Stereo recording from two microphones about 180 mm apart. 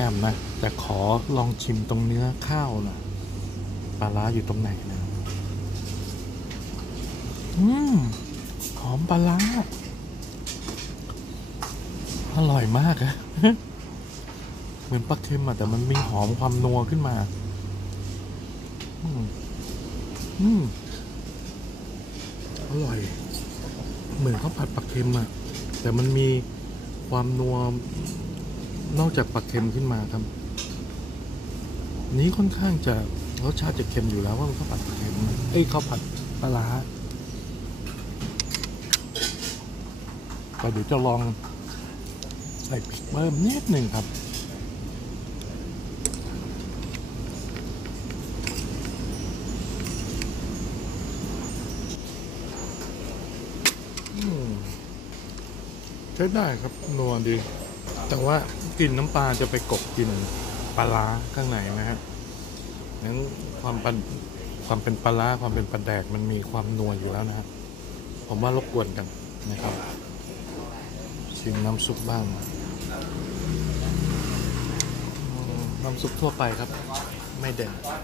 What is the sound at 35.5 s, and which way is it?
Speech, 25° left (ahead or behind).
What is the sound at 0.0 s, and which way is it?
Speech, 20° left (ahead or behind).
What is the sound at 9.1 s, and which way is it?
Speech, 30° left (ahead or behind).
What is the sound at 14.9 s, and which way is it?
Speech, 25° left (ahead or behind).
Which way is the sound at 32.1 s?
25° left (ahead or behind).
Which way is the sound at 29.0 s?
20° left (ahead or behind).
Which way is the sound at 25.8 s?
20° left (ahead or behind).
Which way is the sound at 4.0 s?
15° left (ahead or behind).